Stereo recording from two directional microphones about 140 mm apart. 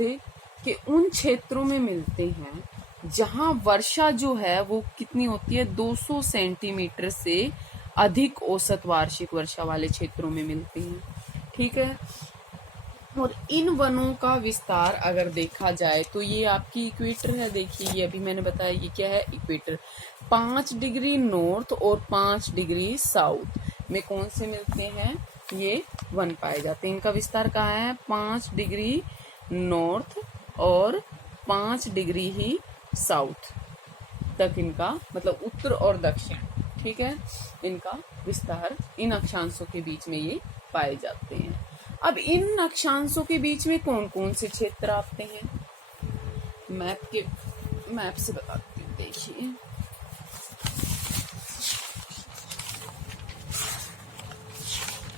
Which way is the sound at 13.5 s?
35° right (ahead or behind).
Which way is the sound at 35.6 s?
25° right (ahead or behind).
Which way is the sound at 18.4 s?
30° right (ahead or behind).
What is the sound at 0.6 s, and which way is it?
Speech, 15° right (ahead or behind).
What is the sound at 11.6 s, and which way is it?
Speech, 30° right (ahead or behind).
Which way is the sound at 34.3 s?
10° right (ahead or behind).